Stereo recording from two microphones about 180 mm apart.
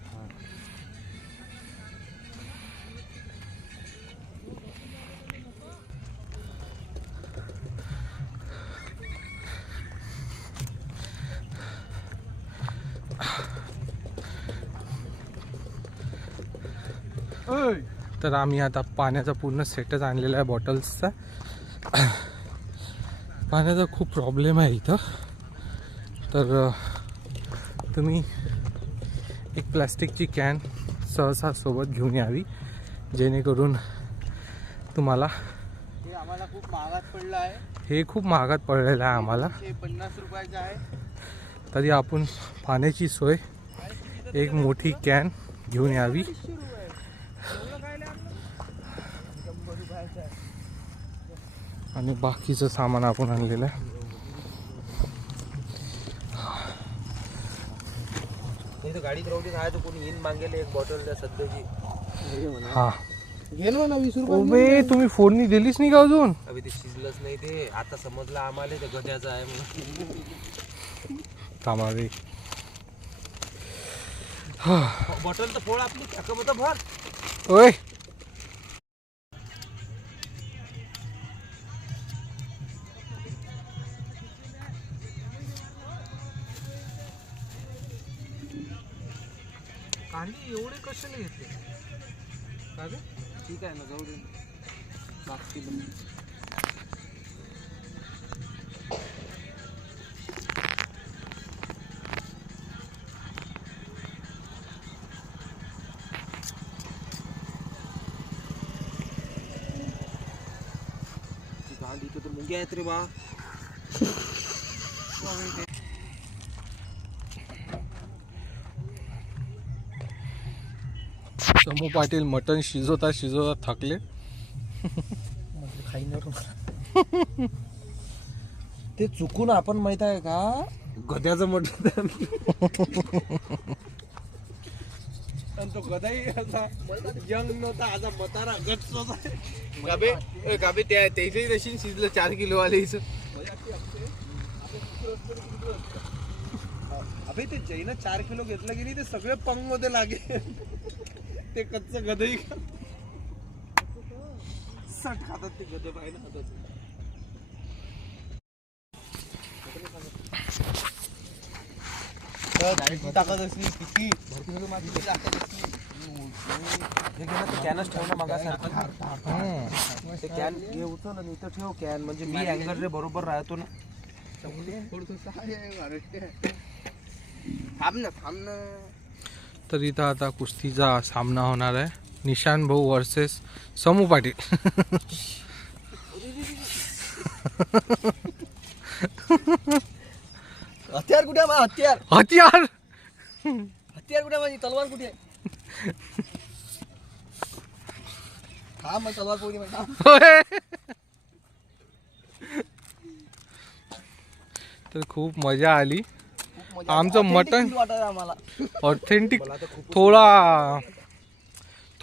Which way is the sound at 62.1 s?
5° right (ahead or behind).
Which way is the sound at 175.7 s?
55° left (ahead or behind).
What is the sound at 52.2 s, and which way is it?
Speech, 35° right (ahead or behind).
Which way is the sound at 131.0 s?
25° left (ahead or behind).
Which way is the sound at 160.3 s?
5° left (ahead or behind).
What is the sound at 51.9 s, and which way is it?
Speech, 20° right (ahead or behind).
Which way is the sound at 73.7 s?
5° right (ahead or behind).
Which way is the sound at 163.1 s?
40° left (ahead or behind).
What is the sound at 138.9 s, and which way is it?
Speech, 25° right (ahead or behind).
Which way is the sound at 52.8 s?
15° right (ahead or behind).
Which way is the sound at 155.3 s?
20° right (ahead or behind).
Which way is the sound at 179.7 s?
5° left (ahead or behind).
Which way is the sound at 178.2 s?
5° right (ahead or behind).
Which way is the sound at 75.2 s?
25° left (ahead or behind).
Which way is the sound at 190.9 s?
20° left (ahead or behind).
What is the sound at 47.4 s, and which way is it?
Gasp, 20° right (ahead or behind).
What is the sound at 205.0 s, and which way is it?
Speech, 5° left (ahead or behind).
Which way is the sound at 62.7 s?
5° right (ahead or behind).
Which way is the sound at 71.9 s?
5° left (ahead or behind).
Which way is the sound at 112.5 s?
40° left (ahead or behind).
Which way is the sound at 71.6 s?
10° right (ahead or behind).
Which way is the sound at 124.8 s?
5° left (ahead or behind).